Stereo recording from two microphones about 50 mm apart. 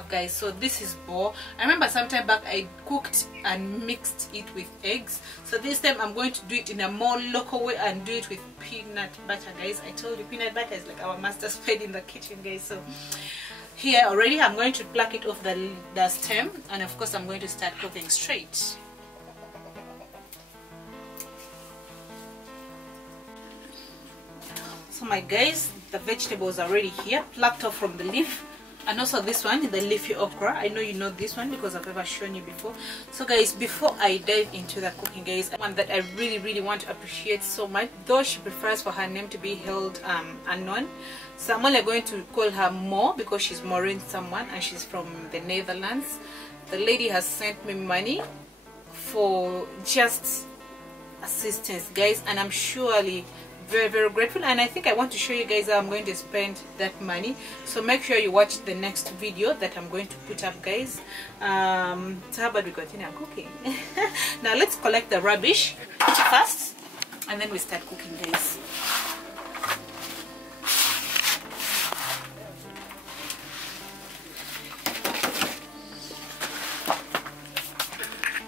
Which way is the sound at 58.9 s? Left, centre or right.
Centre.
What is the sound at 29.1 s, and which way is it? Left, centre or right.
A woman's voice, centre.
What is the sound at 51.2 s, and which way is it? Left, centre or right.
A woman's voice, centre.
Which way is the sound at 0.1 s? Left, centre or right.
Centre.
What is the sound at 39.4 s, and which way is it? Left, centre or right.
A woman's voice, centre.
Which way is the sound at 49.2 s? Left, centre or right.
Centre.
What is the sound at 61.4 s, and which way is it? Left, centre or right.
Speech, centre.